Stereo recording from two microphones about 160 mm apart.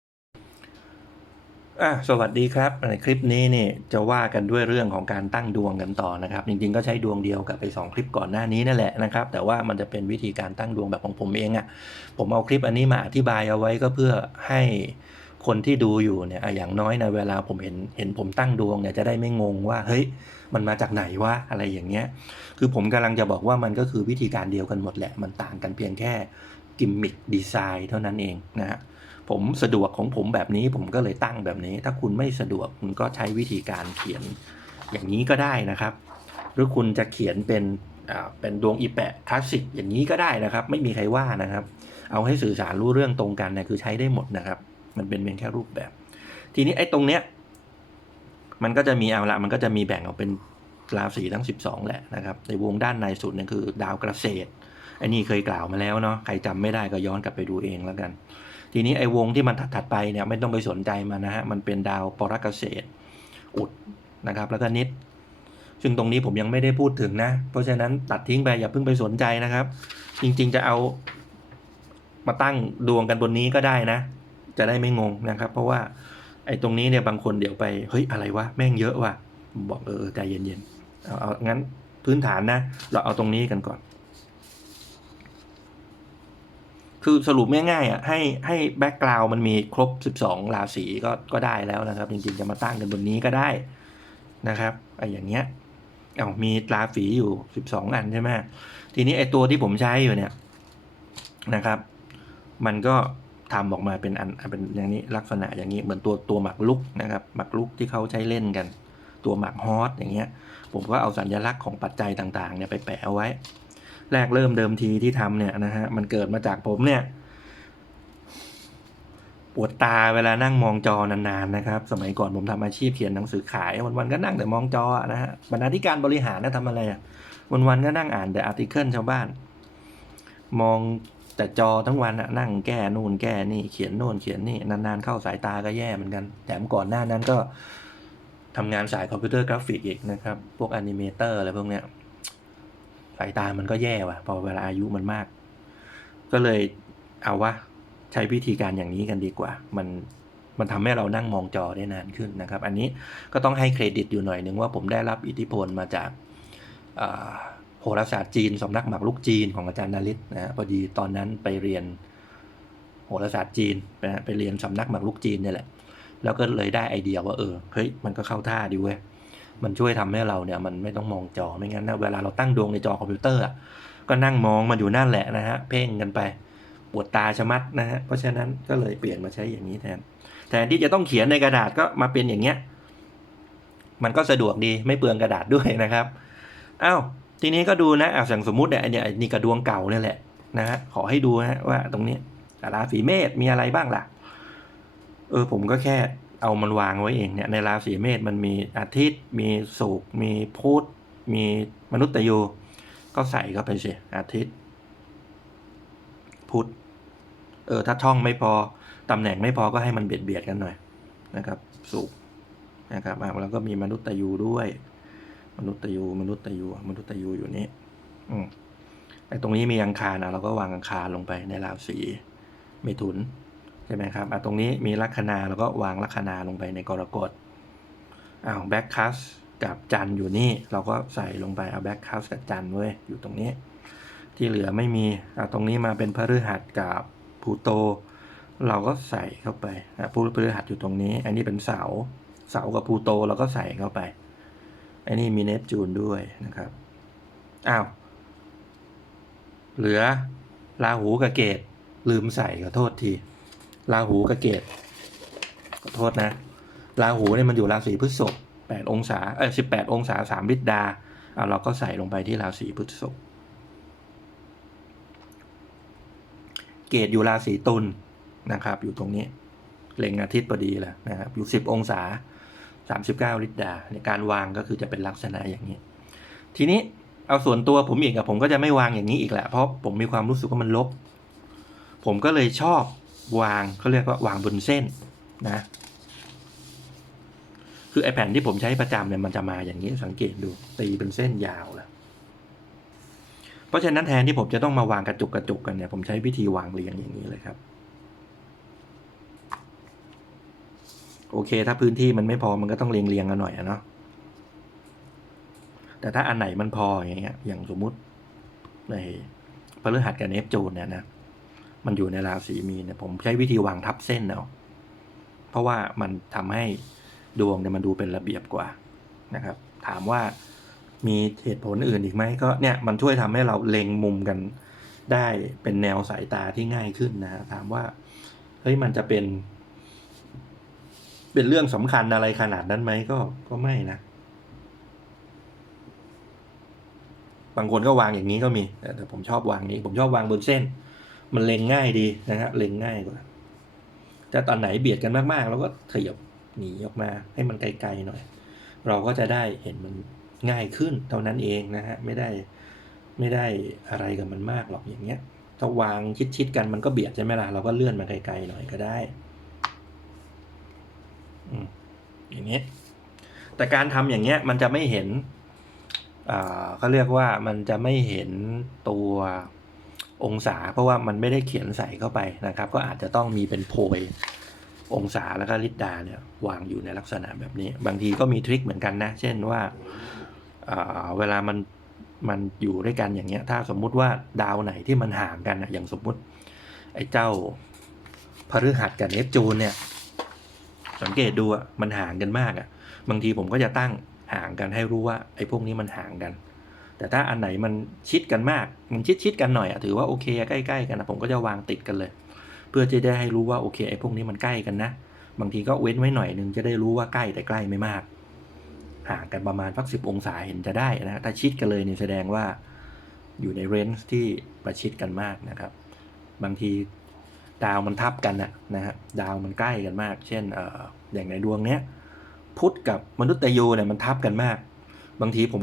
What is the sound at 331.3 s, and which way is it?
Speech, 30° right (ahead or behind).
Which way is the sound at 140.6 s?
Centre (ahead or behind).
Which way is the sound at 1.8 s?
Centre (ahead or behind).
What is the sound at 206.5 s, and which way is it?
Speech, centre (ahead or behind).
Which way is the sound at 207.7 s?
5° right (ahead or behind).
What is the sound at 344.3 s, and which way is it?
Speech, 35° right (ahead or behind).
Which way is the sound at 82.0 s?
25° right (ahead or behind).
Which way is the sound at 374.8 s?
Centre (ahead or behind).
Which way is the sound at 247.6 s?
15° right (ahead or behind).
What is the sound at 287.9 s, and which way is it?
Speech, 10° left (ahead or behind).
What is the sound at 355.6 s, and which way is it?
Speech, 35° right (ahead or behind).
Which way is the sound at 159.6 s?
20° right (ahead or behind).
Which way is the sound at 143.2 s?
10° right (ahead or behind).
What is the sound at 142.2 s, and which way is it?
Scissors, 10° right (ahead or behind).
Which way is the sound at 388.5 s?
20° right (ahead or behind).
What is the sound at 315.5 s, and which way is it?
Speech, 5° right (ahead or behind).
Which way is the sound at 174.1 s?
10° right (ahead or behind).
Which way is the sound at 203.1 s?
Centre (ahead or behind).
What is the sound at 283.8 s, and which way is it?
Speech, 5° right (ahead or behind).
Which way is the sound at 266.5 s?
20° right (ahead or behind).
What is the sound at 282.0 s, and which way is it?
A man's voice, centre (ahead or behind).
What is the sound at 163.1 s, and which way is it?
A man's voice, 10° right (ahead or behind).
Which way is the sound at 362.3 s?
35° right (ahead or behind).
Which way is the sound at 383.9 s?
15° right (ahead or behind).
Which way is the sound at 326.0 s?
25° right (ahead or behind).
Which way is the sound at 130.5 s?
15° right (ahead or behind).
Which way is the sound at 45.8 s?
10° right (ahead or behind).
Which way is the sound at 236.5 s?
10° right (ahead or behind).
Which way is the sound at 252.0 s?
25° right (ahead or behind).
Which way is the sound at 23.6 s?
25° right (ahead or behind).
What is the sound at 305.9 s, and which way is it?
Speech, 10° right (ahead or behind).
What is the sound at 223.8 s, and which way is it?
Speech, 10° right (ahead or behind).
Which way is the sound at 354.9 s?
40° right (ahead or behind).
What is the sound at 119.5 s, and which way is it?
A man's voice, 5° right (ahead or behind).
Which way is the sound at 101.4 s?
5° right (ahead or behind).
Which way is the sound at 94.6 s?
5° right (ahead or behind).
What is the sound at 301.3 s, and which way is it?
Speech, 15° right (ahead or behind).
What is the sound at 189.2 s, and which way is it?
Speech, centre (ahead or behind).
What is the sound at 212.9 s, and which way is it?
Speech, centre (ahead or behind).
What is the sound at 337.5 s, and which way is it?
Speech, 30° right (ahead or behind).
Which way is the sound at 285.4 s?
15° left (ahead or behind).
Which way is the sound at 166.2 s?
5° right (ahead or behind).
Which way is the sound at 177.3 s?
15° right (ahead or behind).